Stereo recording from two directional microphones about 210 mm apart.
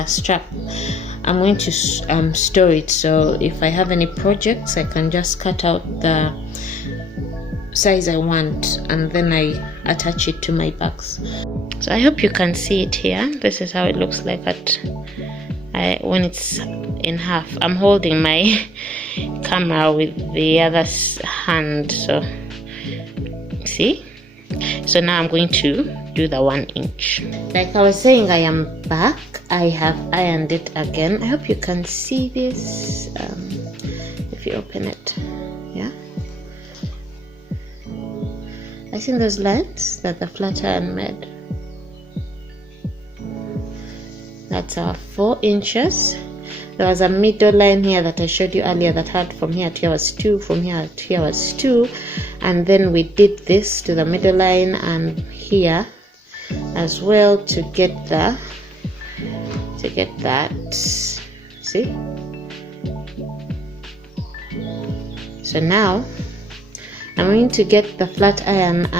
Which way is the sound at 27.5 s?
30° right (ahead or behind).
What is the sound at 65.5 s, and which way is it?
A woman's voice, 15° right (ahead or behind).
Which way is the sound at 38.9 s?
10° right (ahead or behind).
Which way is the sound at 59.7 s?
15° right (ahead or behind).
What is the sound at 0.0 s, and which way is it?
A woman's voice, 35° left (ahead or behind).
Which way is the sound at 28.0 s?
15° right (ahead or behind).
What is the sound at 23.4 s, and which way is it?
Music, 5° left (ahead or behind).